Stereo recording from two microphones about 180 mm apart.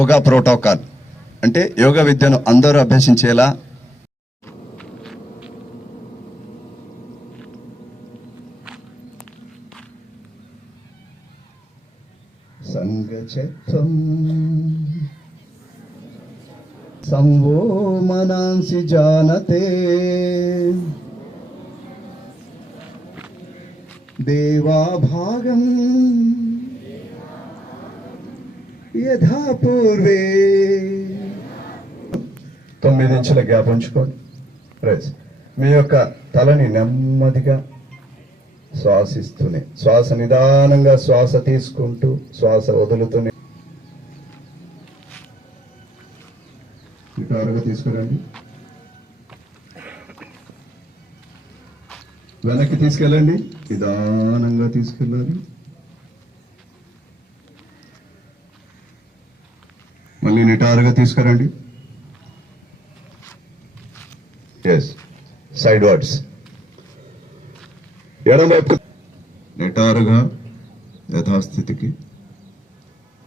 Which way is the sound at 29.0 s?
55° left (ahead or behind).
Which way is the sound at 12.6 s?
35° left (ahead or behind).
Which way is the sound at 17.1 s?
10° left (ahead or behind).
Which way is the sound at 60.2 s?
60° right (ahead or behind).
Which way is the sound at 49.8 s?
10° right (ahead or behind).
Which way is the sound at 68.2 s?
35° right (ahead or behind).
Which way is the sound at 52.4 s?
60° right (ahead or behind).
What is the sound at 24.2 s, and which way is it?
Mantra, 45° left (ahead or behind).